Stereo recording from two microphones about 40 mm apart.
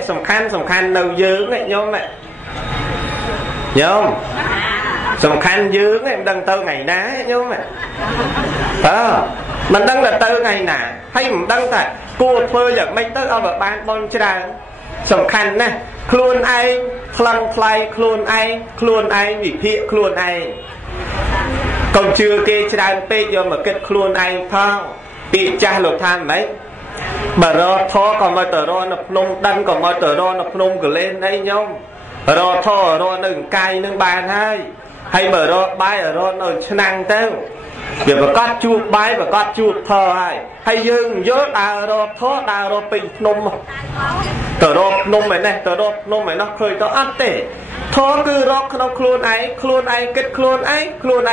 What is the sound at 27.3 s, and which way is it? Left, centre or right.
A woman's voice, right.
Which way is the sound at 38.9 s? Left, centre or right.
Right.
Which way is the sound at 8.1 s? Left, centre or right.
Left.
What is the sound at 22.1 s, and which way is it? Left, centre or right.
A woman's voice, right.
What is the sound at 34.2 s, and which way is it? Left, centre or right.
A man's voice, right.